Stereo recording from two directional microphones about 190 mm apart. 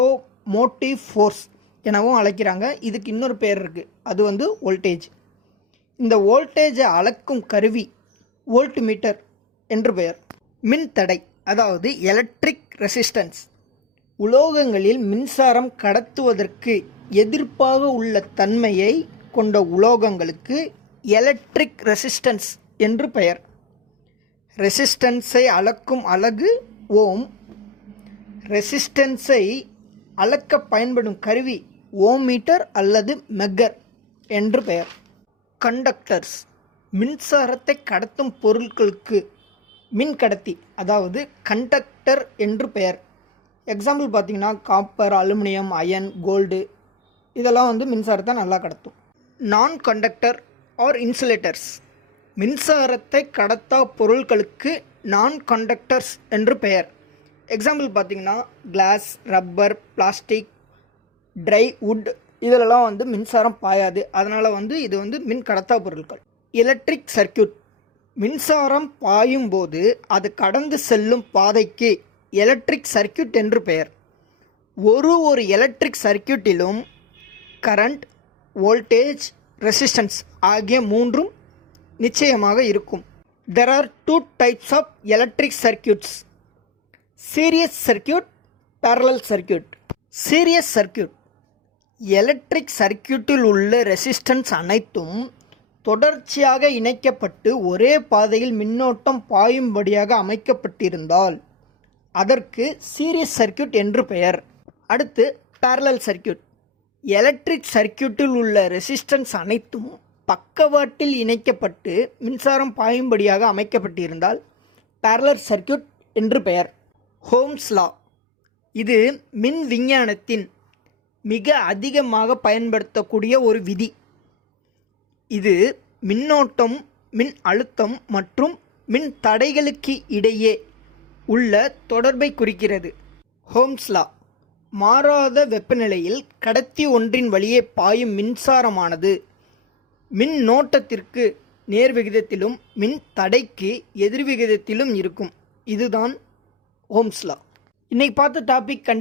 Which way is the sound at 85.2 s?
40° left (ahead or behind).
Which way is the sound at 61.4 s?
35° left (ahead or behind).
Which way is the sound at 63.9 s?
35° left (ahead or behind).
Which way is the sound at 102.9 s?
25° left (ahead or behind).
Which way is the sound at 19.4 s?
35° left (ahead or behind).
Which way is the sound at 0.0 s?
30° left (ahead or behind).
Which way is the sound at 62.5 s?
20° left (ahead or behind).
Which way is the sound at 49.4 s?
55° left (ahead or behind).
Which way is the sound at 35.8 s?
50° left (ahead or behind).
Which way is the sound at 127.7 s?
45° left (ahead or behind).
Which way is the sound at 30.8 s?
30° left (ahead or behind).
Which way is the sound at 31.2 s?
40° left (ahead or behind).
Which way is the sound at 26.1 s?
50° left (ahead or behind).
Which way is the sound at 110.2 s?
40° left (ahead or behind).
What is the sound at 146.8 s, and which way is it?
Speech, 40° left (ahead or behind).